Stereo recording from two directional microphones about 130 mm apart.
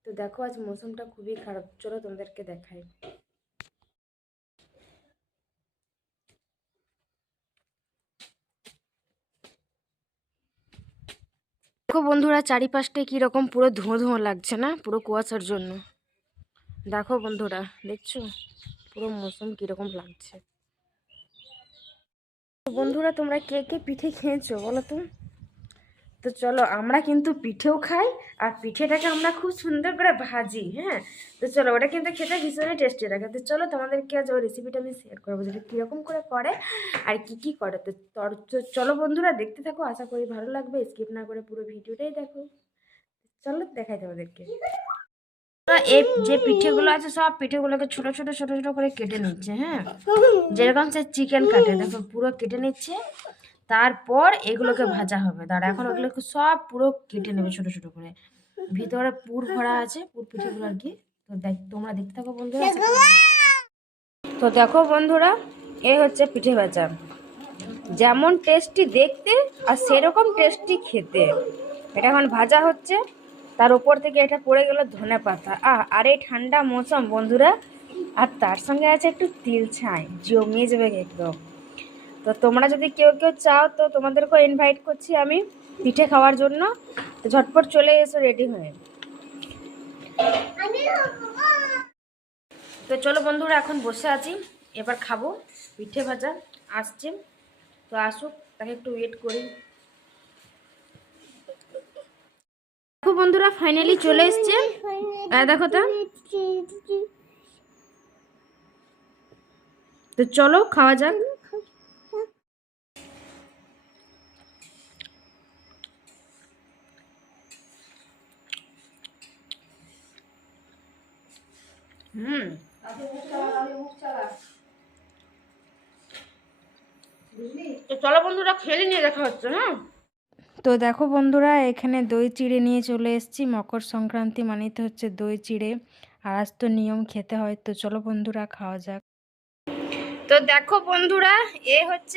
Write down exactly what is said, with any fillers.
তো দেখো আজ মৌসুমটা খুবই খারাপ, চলো তোমাদেরকে দেখাই। দেখো বন্ধুরা চারিপাশটায় কীরকম পুরো ধোঁয়া ধোঁয়া লাগছে না, পুরো কুয়াশার জন্য। দেখো বন্ধুরা দেখছো পুরো মৌসুম কীরকম লাগছে। বন্ধুরা তোমরা কে কে পিঠে খেয়েছো বলো তো? তো চলো আমরা কিন্তু পিঠেও খাই, আর পিঠেটাকে আমরা খুব সুন্দর করে ভাজি। হ্যাঁ তো চলো ওটা কিন্তু খেতে ভীষণই টেস্টি লাগে। তো চলো তোমাদেরকে আজ ওই রেসিপিটা আমি শেয়ার করবো, যেটা কীরকম করে করে আর কি কি করে। তো চলো বন্ধুরা দেখতে থাকো, আশা করি ভালো লাগবে, স্কিপ না করে পুরো ভিডিওটাই দেখো। চলো দেখাই তোমাদেরকে। এই যে পিঠেগুলো আছে সব পিঠেগুলোকে ছোট ছোট ছোট ছোট করে কেটে নিচ্ছে। হ্যাঁ যেরকম সে চিকেন কাটে দেখো পুরো কেটে নিচ্ছে, তারপর এগুলোকে ভাজা হবে। দাঁড়া এখন ওগুলোকে সব পুরো কেটে নেবে ছোট ছোট করে, ভিতরে পুর ভরা আছে পুর পিঠেগুলো আর কি। তো দেখ তোমরা দেখতে থাকো বন্ধুরা। তো দেখো বন্ধুরা এই হচ্ছে পিঠে ভাজা, যেমন টেস্টি দেখতে আর সেরকম টেস্টি খেতে। এটা এখন ভাজা হচ্ছে, তার উপর থেকে এটা পড়ে গেল ধনে পাতা। আহ আর এই ঠান্ডা মৌসুম বন্ধুরা, আর তার সঙ্গে আছে একটু তিল ছাই, জমিয়ে যাবে একদম। তো তোমরা যদি কেউ কেউ চাও তো তোমাদেরকেও ইনভাইট করছি আমি পিঠে খাওয়ার জন্য। তো ঝটপট চলে এসো রেডি হয়ে। তো চলো বন্ধুরা এখন বসে আছি, এবার খাবো পিঠে ভাজা। আসছে তো আসুক, তাকে একটু ওয়েট করি। দেখো বন্ধুরা ফাইনালি চলে এসছে, দেখো তো। তো চলো খাওয়া যাক। হুম তো চলো বন্ধুরা খেলে নিয়ে দেখা হচ্ছে। হ্যাঁ তো দেখো বন্ধুরা এখানে দই চিড়ে নিয়ে চলে এসেছি। মকর সংক্রান্তি মানেই তো হচ্ছে দই চিড়ে, আর আজ তো নিয়ম খেতে হয়। তো চলো বন্ধুরা খাওয়া যাক। তো দেখো বন্ধুরা এ হচ্ছে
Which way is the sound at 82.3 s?
20° right (ahead or behind).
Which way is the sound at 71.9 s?
25° right (ahead or behind).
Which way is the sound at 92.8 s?
Centre (ahead or behind).